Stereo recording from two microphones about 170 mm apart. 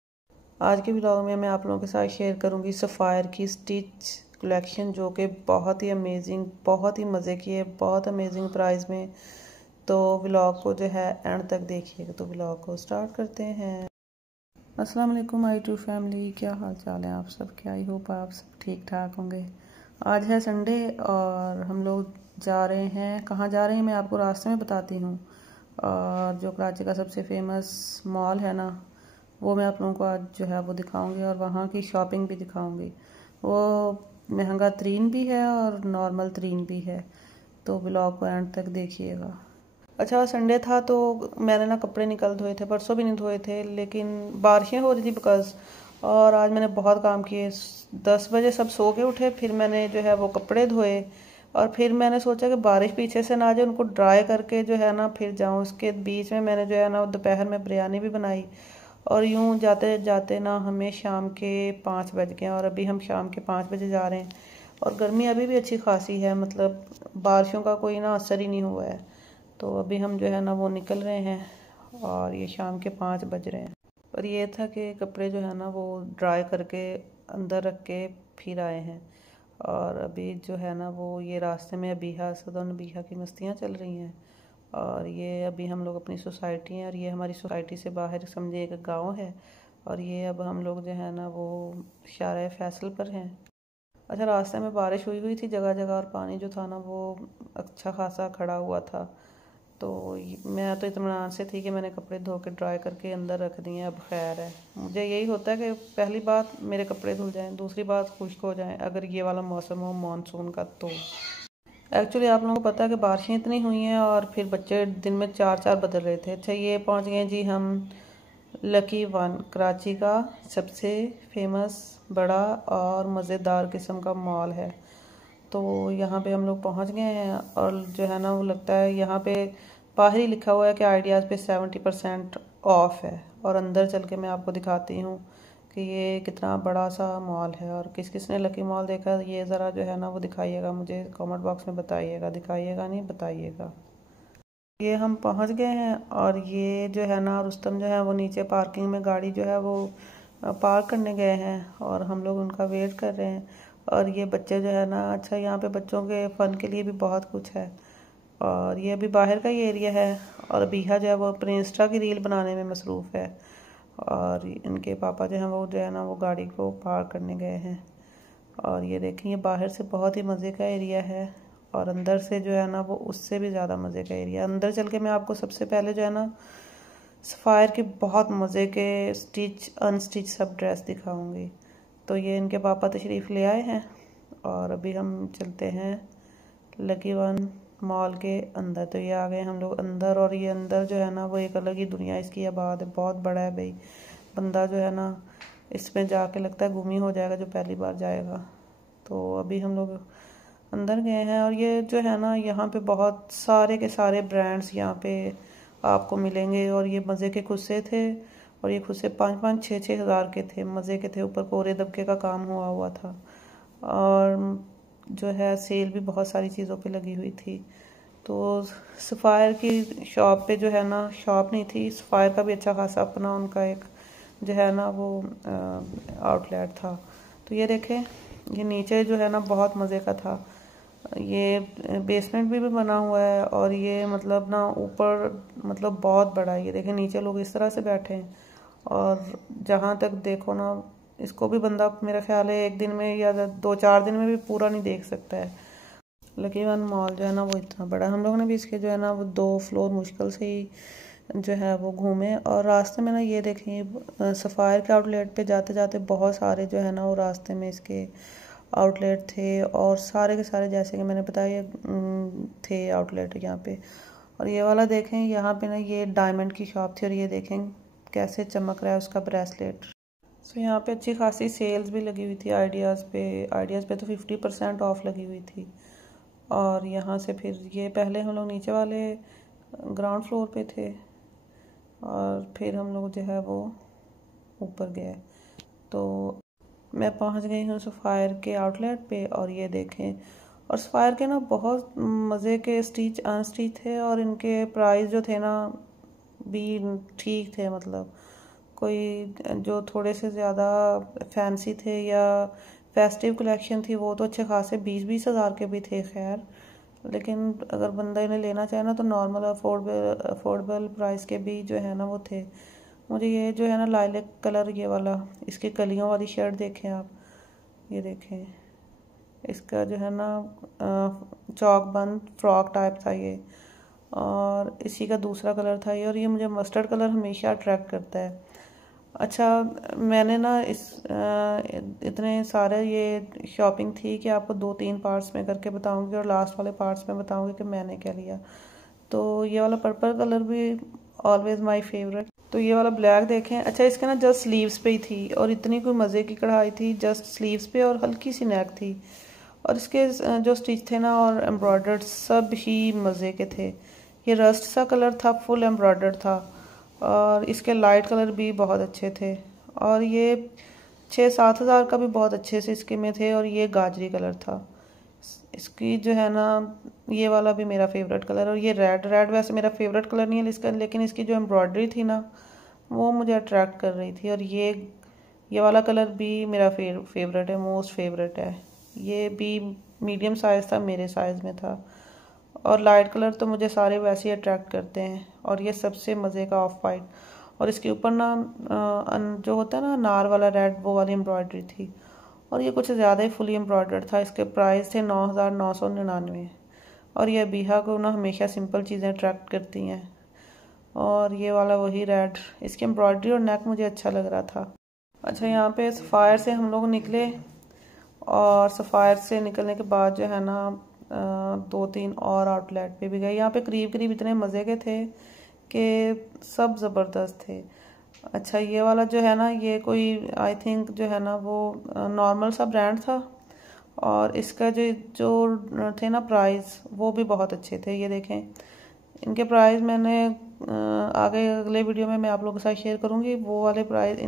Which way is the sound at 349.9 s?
15° right (ahead or behind).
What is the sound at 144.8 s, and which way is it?
Speech, 15° right (ahead or behind).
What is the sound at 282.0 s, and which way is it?
Speech, 15° right (ahead or behind).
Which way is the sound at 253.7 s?
15° right (ahead or behind).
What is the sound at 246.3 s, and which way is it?
Speech, 10° right (ahead or behind).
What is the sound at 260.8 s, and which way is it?
Speech, 5° right (ahead or behind).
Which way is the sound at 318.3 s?
15° right (ahead or behind).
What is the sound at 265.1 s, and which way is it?
Speech, 20° right (ahead or behind).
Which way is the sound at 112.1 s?
10° right (ahead or behind).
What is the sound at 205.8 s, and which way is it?
Speech, 15° right (ahead or behind).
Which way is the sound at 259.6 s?
15° right (ahead or behind).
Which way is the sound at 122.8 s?
15° right (ahead or behind).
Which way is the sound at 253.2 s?
60° right (ahead or behind).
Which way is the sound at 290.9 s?
15° right (ahead or behind).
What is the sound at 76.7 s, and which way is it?
Speech, centre (ahead or behind).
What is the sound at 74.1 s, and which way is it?
Speech, 10° right (ahead or behind).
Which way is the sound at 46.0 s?
15° right (ahead or behind).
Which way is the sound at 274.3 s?
15° right (ahead or behind).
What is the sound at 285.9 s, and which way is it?
Speech, 15° right (ahead or behind).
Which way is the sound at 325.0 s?
10° right (ahead or behind).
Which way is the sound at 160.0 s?
10° right (ahead or behind).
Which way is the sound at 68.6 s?
10° right (ahead or behind).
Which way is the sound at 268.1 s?
20° right (ahead or behind).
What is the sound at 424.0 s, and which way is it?
Speech, 10° right (ahead or behind).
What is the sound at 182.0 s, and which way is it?
Speech, 10° right (ahead or behind).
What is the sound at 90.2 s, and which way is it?
Speech, 5° right (ahead or behind).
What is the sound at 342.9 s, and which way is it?
Speech, 10° right (ahead or behind).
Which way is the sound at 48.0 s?
10° right (ahead or behind).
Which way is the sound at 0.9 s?
15° right (ahead or behind).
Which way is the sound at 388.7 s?
5° right (ahead or behind).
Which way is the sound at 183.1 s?
15° right (ahead or behind).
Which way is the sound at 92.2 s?
5° right (ahead or behind).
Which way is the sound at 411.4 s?
10° right (ahead or behind).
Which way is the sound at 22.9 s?
20° right (ahead or behind).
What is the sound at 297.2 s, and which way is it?
Speech, 15° right (ahead or behind).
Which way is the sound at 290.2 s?
15° right (ahead or behind).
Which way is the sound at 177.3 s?
15° right (ahead or behind).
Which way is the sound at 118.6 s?
10° right (ahead or behind).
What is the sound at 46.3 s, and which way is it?
Speech, centre (ahead or behind).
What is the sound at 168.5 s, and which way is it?
Speech, 10° right (ahead or behind).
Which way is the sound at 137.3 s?
5° right (ahead or behind).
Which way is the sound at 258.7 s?
15° right (ahead or behind).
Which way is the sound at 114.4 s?
10° right (ahead or behind).